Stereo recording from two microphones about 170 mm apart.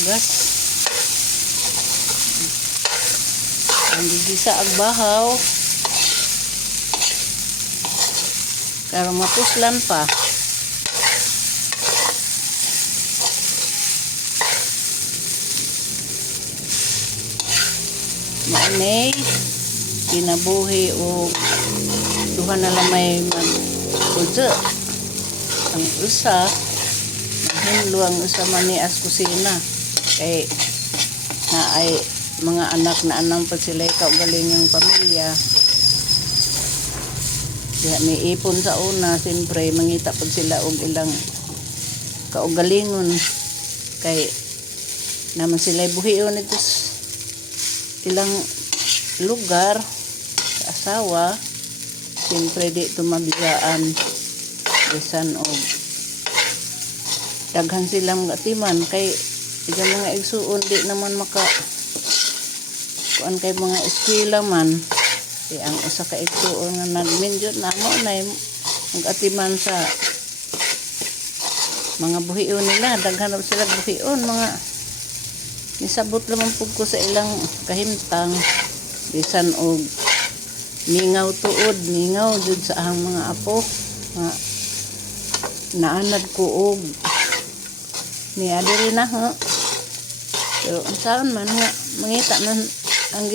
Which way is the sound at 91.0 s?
15° right (ahead or behind).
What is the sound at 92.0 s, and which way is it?
Speech, 20° right (ahead or behind).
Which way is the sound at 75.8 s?
15° right (ahead or behind).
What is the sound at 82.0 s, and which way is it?
Frying, 15° right (ahead or behind).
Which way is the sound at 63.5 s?
20° right (ahead or behind).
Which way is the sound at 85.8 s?
15° right (ahead or behind).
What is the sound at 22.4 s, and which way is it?
Speech, centre (ahead or behind).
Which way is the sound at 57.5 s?
15° right (ahead or behind).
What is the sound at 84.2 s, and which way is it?
Speech, 20° right (ahead or behind).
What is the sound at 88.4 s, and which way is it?
Frying, 15° right (ahead or behind).